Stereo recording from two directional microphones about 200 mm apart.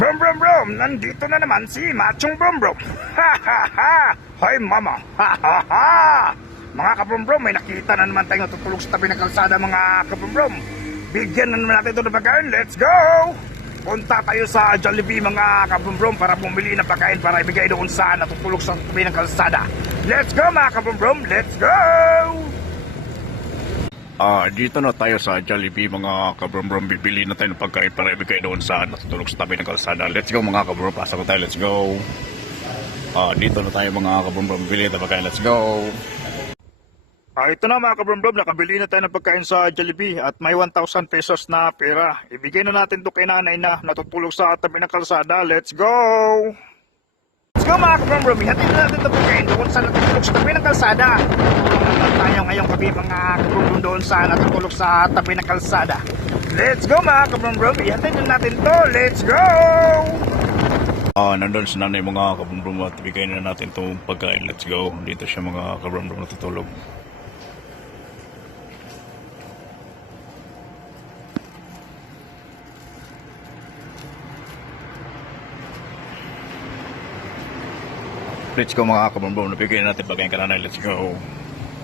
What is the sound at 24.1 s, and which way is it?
Speech, 25° left (ahead or behind).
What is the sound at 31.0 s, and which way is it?
Speech, 15° right (ahead or behind).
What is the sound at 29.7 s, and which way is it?
Speech, 10° right (ahead or behind).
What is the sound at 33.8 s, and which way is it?
Speech, 30° right (ahead or behind).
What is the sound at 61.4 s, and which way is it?
Speech, 15° left (ahead or behind).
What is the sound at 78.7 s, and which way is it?
Speech, 20° left (ahead or behind).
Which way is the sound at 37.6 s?
25° left (ahead or behind).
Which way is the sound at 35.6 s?
15° right (ahead or behind).